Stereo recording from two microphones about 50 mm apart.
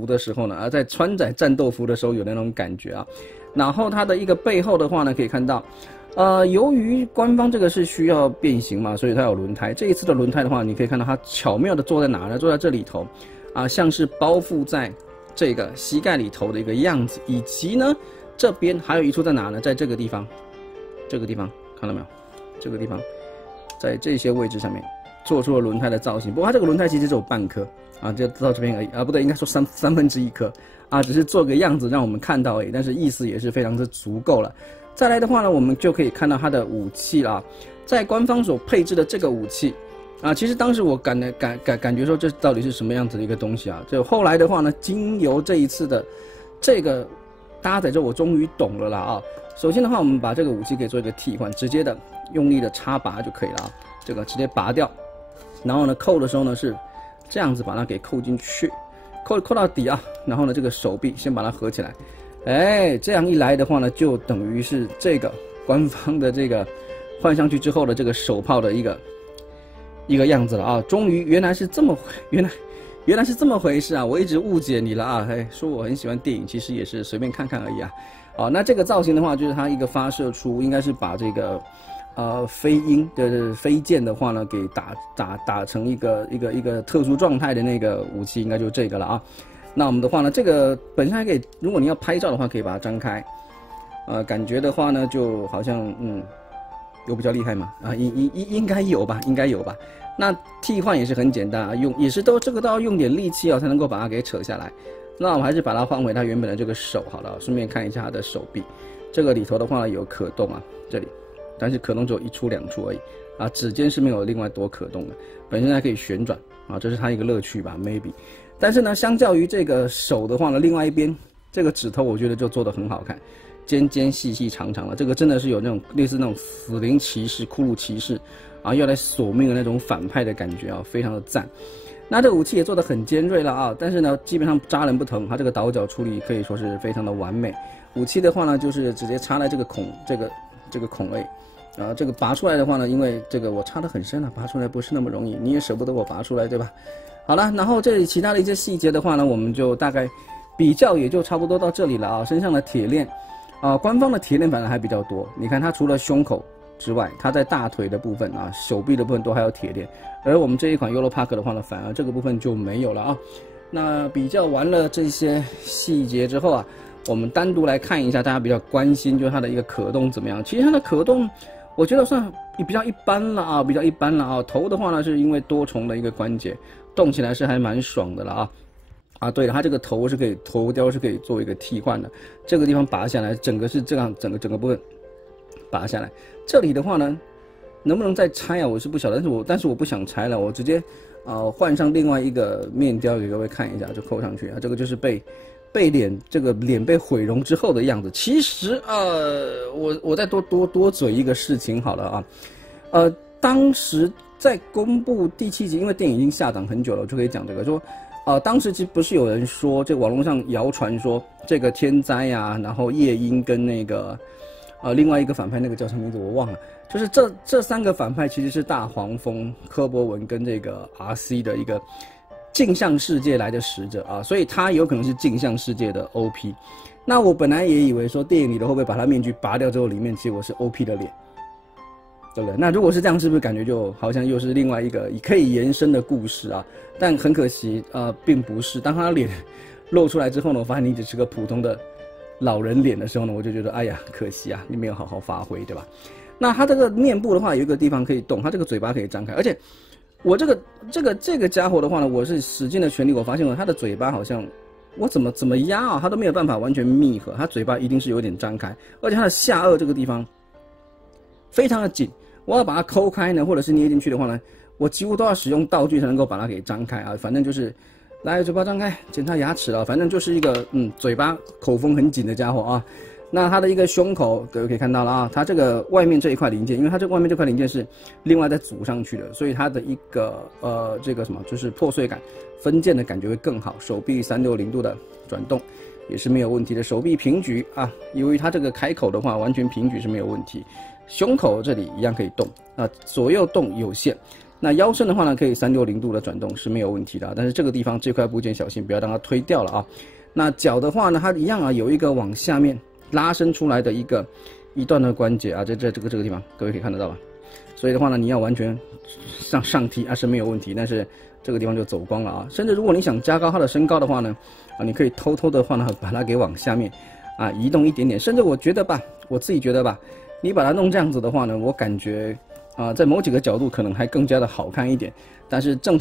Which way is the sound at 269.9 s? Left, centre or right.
Left.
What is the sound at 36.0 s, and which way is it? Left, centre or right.
Speech, left.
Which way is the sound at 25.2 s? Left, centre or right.
Left.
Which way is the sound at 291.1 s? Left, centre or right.
Left.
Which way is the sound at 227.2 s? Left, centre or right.
Left.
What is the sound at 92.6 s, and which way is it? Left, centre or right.
Speech, left.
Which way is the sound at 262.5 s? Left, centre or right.
Left.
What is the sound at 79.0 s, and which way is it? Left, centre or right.
Speech, left.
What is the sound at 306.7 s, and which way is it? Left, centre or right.
Speech, centre.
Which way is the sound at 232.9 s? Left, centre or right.
Left.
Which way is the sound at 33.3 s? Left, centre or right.
Left.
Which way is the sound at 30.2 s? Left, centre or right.
Left.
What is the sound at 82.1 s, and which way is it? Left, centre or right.
Speech, left.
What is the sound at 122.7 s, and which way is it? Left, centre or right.
Speech, left.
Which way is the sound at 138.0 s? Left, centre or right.
Left.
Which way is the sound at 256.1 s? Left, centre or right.
Left.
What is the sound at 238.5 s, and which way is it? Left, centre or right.
A woman's voice, centre.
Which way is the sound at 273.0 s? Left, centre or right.
Left.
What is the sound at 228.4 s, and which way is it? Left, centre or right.
Speech, left.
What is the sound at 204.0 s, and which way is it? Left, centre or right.
Speech, left.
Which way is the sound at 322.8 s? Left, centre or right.
Left.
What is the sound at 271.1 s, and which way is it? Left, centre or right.
Speech, left.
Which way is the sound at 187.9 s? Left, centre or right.
Left.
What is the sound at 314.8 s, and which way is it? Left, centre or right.
Speech, left.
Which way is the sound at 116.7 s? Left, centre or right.
Left.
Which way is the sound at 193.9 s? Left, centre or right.
Left.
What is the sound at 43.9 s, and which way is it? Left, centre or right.
Speech, left.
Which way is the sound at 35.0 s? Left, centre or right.
Left.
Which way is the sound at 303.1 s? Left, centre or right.
Left.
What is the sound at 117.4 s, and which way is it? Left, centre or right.
Speech, left.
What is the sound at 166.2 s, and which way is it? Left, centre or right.
Speech, left.